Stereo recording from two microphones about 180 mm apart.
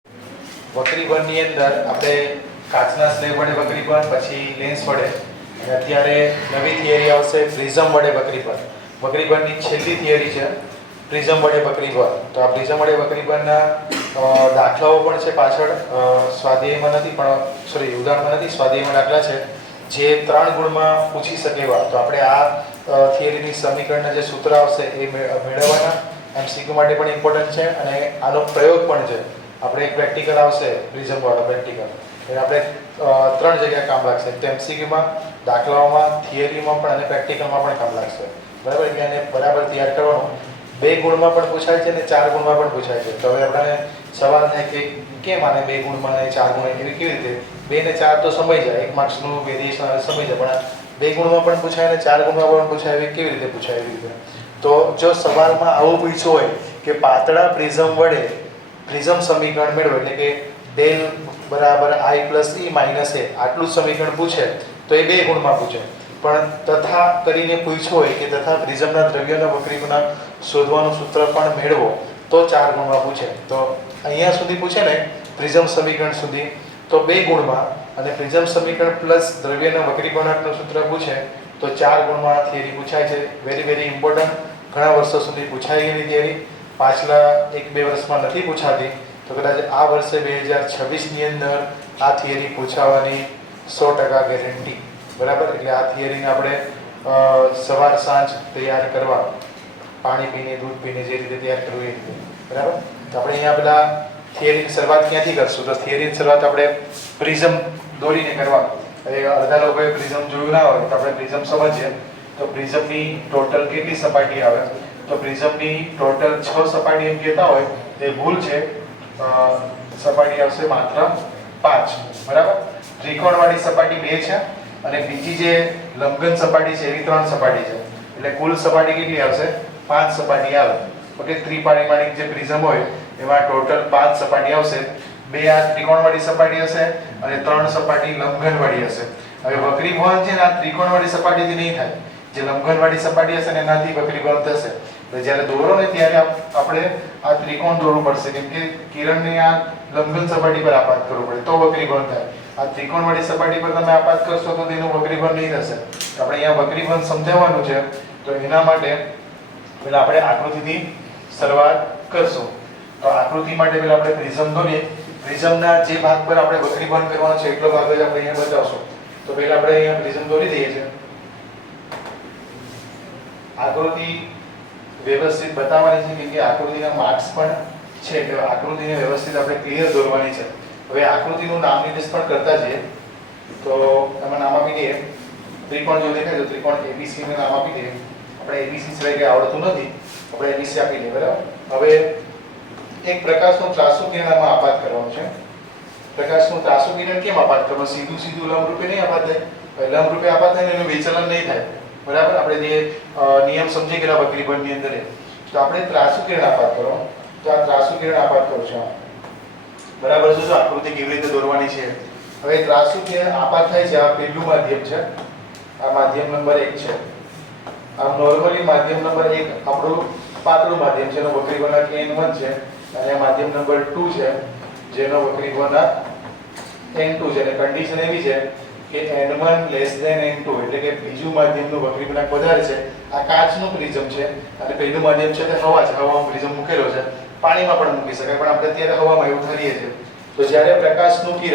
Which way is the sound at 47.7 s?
30° left (ahead or behind).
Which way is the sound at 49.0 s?
30° left (ahead or behind).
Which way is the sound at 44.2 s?
30° left (ahead or behind).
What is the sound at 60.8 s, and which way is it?
Speech, 20° left (ahead or behind).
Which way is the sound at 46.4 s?
30° left (ahead or behind).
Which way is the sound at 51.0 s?
20° left (ahead or behind).